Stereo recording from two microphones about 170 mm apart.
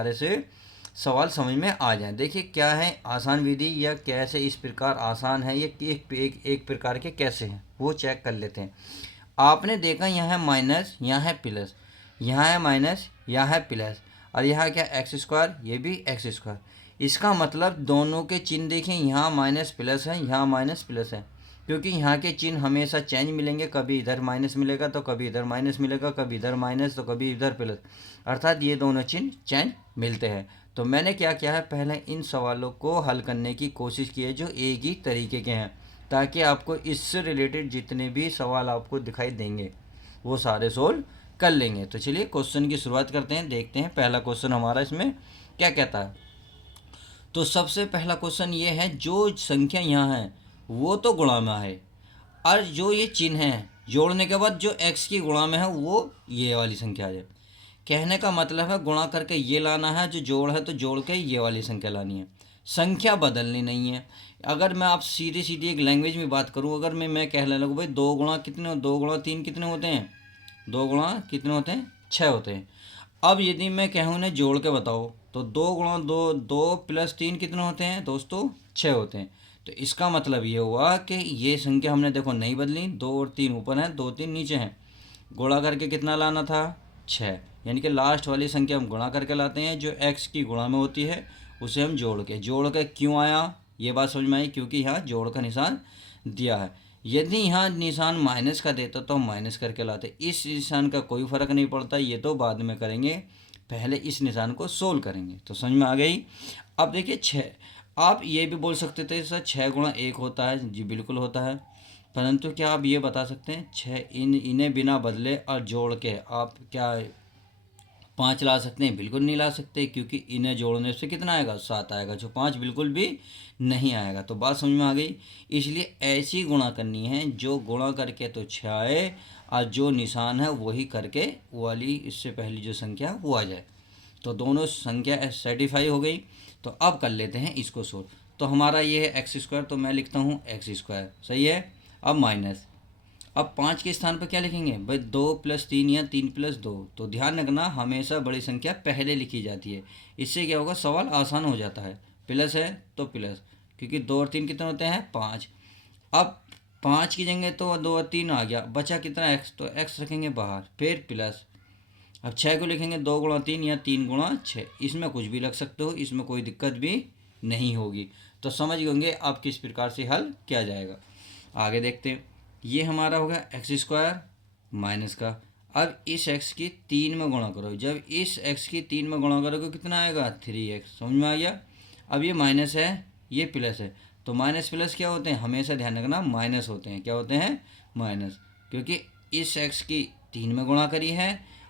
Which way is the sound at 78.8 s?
25° left (ahead or behind).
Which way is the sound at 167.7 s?
30° left (ahead or behind).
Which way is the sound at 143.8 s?
45° left (ahead or behind).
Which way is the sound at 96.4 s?
35° left (ahead or behind).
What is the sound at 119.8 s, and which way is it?
Speech, 40° left (ahead or behind).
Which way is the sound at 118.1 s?
40° left (ahead or behind).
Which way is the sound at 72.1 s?
25° left (ahead or behind).